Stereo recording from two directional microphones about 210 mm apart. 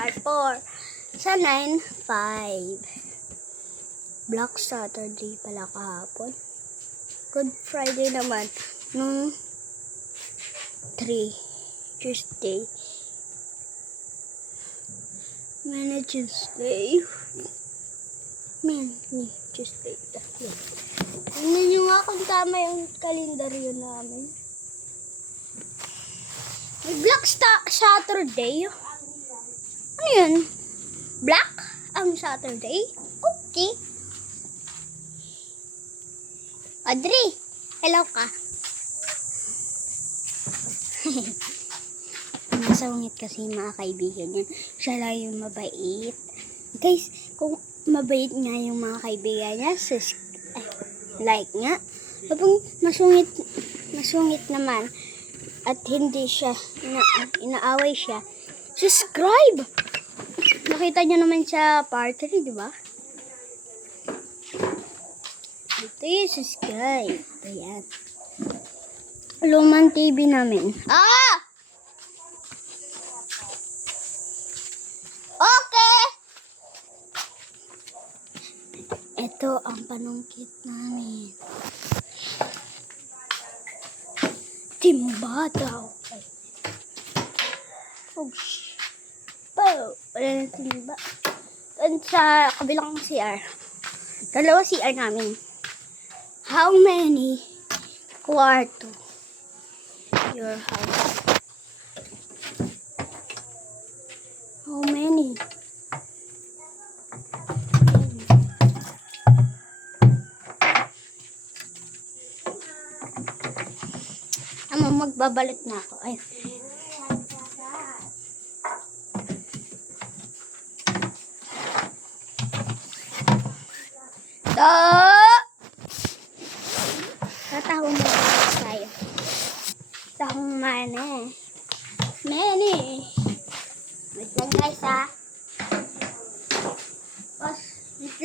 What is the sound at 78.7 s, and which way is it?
Speech, 10° right (ahead or behind).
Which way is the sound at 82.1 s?
20° right (ahead or behind).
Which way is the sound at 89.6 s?
20° left (ahead or behind).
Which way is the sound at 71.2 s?
10° left (ahead or behind).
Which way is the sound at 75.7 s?
10° left (ahead or behind).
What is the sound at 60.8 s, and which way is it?
Speech, centre (ahead or behind).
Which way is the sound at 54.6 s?
5° right (ahead or behind).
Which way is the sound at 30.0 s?
5° left (ahead or behind).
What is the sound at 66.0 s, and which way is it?
A child's voice, 5° right (ahead or behind).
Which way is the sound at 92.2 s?
10° left (ahead or behind).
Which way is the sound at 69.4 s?
25° left (ahead or behind).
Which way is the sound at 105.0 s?
10° left (ahead or behind).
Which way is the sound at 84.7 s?
5° left (ahead or behind).